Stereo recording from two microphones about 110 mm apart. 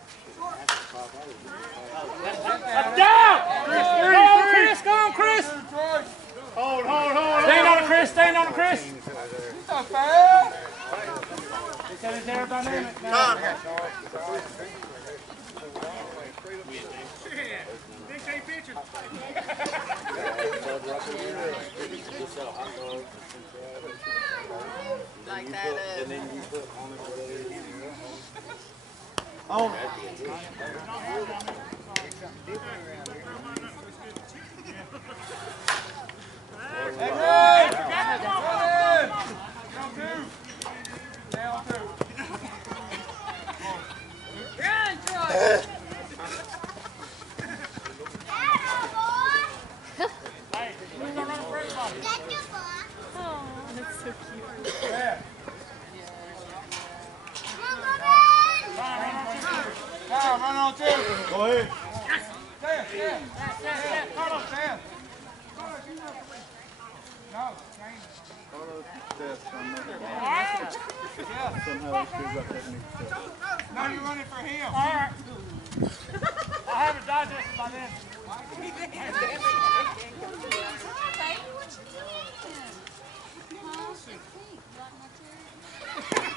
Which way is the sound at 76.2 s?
5° right (ahead or behind).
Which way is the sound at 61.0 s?
15° right (ahead or behind).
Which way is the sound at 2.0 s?
Centre (ahead or behind).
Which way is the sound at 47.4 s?
Centre (ahead or behind).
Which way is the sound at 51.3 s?
25° right (ahead or behind).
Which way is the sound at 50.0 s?
Centre (ahead or behind).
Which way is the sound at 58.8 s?
Centre (ahead or behind).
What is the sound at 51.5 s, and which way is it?
Children playing, centre (ahead or behind).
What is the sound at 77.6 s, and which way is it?
Speech, centre (ahead or behind).